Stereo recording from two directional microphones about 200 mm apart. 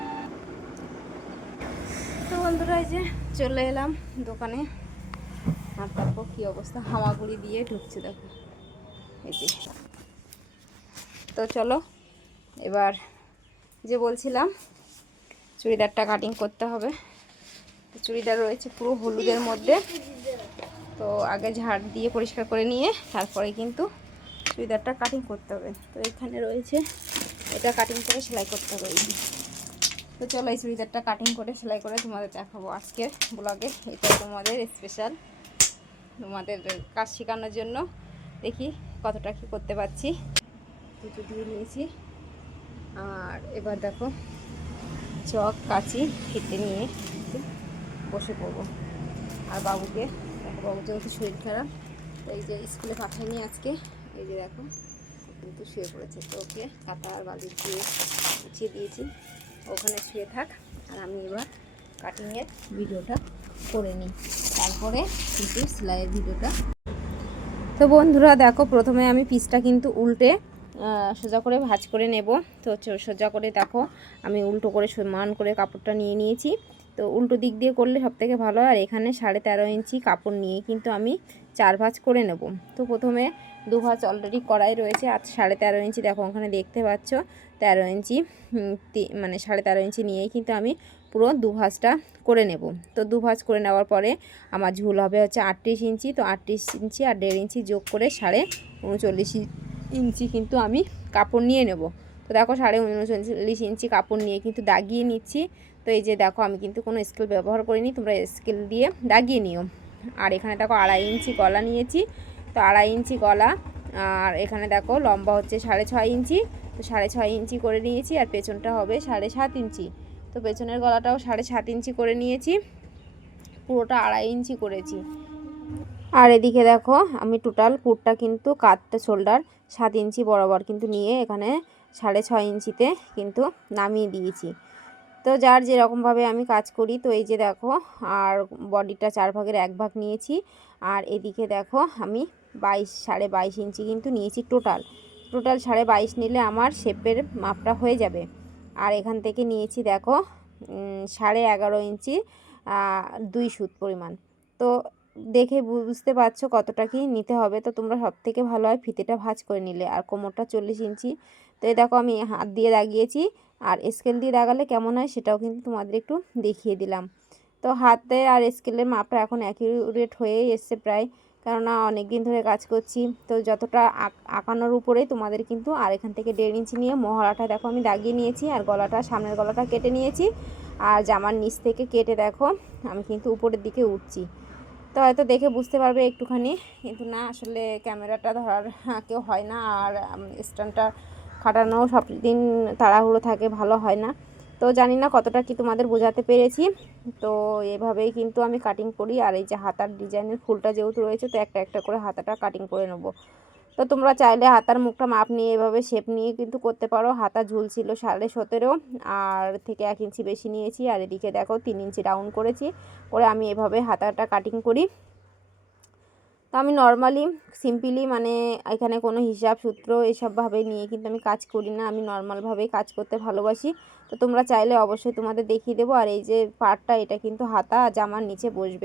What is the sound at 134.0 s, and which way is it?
Speech, 20° left (ahead or behind).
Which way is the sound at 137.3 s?
20° right (ahead or behind).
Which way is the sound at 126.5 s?
20° right (ahead or behind).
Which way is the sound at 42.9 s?
Centre (ahead or behind).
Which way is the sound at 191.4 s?
10° right (ahead or behind).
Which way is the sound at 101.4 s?
5° right (ahead or behind).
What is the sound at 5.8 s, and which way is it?
Speech, 10° left (ahead or behind).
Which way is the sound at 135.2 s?
20° right (ahead or behind).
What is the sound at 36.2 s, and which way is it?
A woman's voice, 5° left (ahead or behind).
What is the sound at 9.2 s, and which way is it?
Speech, 10° left (ahead or behind).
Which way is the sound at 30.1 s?
15° left (ahead or behind).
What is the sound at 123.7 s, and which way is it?
Speech, centre (ahead or behind).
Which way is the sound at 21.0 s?
Centre (ahead or behind).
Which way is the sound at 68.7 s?
20° right (ahead or behind).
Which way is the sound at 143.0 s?
20° right (ahead or behind).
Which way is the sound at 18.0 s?
5° left (ahead or behind).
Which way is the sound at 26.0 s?
Centre (ahead or behind).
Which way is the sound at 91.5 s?
15° right (ahead or behind).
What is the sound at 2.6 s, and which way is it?
A woman's voice, 10° left (ahead or behind).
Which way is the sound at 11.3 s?
10° left (ahead or behind).